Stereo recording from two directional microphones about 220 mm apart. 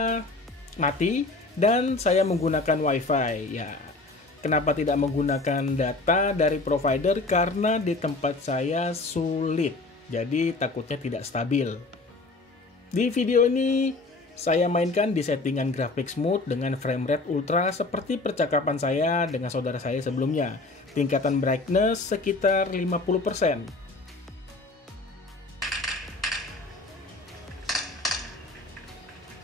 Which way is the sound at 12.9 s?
35° left (ahead or behind).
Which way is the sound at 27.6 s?
Centre (ahead or behind).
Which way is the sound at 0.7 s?
35° left (ahead or behind).